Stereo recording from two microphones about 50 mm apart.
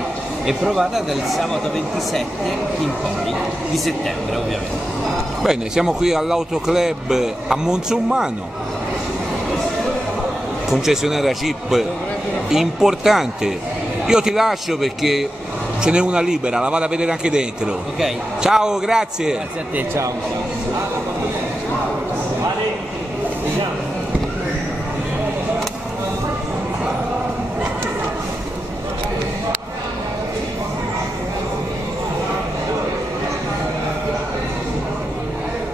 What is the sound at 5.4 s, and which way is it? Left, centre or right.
Speech, centre.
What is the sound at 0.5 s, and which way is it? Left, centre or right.
Speech, centre.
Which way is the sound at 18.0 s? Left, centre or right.
Centre.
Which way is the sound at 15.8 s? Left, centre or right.
Centre.